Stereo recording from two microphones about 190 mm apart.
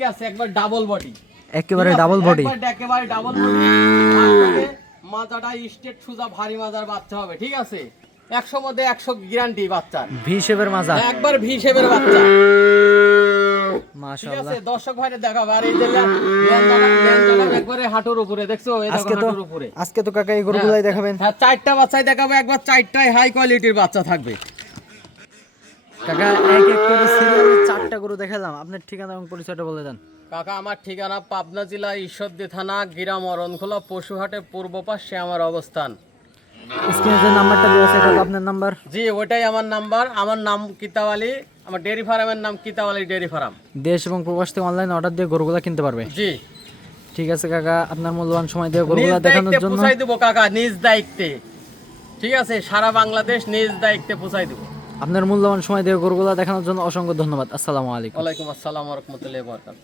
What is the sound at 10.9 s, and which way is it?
Speech, 25° left (ahead or behind).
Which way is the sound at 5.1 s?
20° left (ahead or behind).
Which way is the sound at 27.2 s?
20° left (ahead or behind).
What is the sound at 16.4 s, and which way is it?
Livestock, 65° left (ahead or behind).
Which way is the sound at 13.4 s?
40° left (ahead or behind).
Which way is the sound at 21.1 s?
35° left (ahead or behind).